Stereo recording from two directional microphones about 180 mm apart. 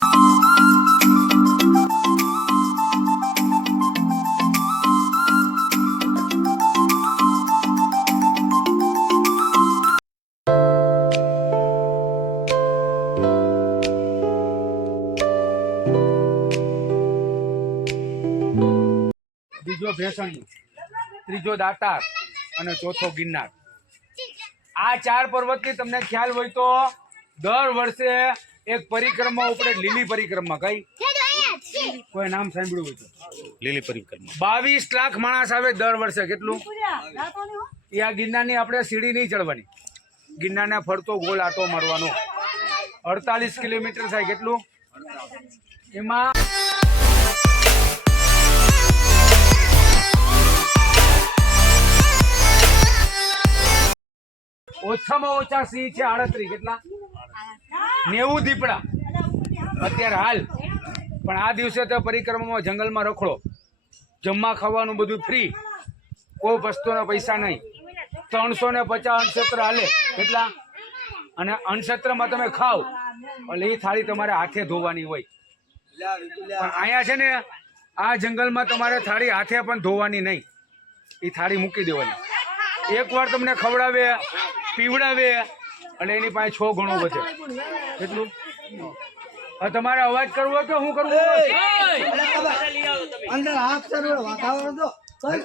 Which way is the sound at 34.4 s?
25° right (ahead or behind).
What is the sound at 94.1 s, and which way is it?
Speech, 5° right (ahead or behind).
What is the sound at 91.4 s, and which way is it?
A man's voice, 35° right (ahead or behind).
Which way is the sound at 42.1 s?
35° left (ahead or behind).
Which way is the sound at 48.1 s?
Centre (ahead or behind).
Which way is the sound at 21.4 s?
20° right (ahead or behind).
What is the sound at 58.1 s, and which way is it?
Speech, 15° right (ahead or behind).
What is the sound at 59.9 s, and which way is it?
A man's voice, 25° right (ahead or behind).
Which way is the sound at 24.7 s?
20° right (ahead or behind).